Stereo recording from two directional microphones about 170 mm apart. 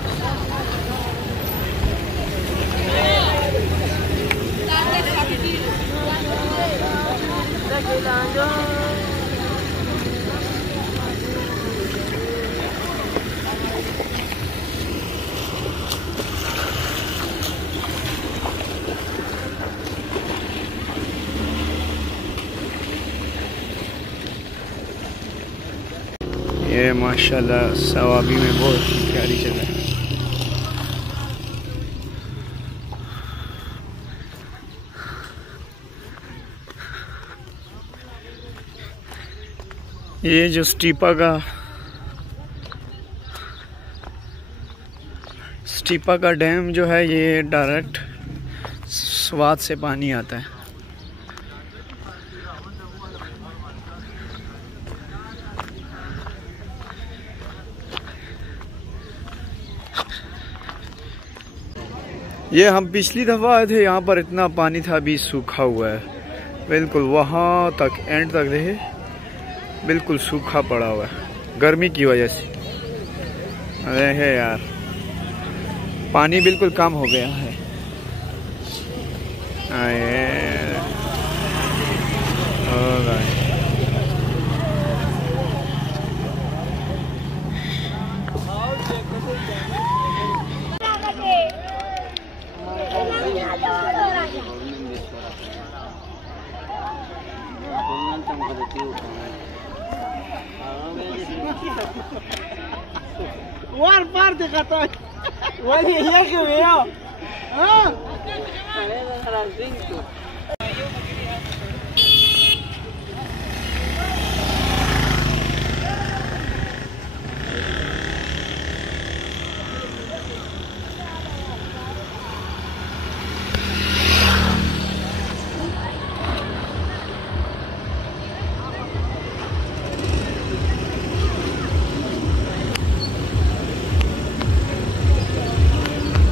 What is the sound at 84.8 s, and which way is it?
Vehicle, 5° left (ahead or behind).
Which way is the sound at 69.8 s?
5° right (ahead or behind).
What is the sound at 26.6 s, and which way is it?
Speech, centre (ahead or behind).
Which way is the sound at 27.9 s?
10° left (ahead or behind).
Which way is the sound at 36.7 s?
10° right (ahead or behind).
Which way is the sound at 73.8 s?
5° right (ahead or behind).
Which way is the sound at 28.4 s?
30° right (ahead or behind).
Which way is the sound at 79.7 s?
Centre (ahead or behind).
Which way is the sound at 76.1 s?
5° right (ahead or behind).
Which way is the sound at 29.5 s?
50° right (ahead or behind).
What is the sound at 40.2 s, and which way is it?
A man's voice, 10° right (ahead or behind).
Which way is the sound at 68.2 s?
5° right (ahead or behind).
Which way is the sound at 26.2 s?
5° left (ahead or behind).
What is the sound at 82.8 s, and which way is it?
Vehicle, 40° left (ahead or behind).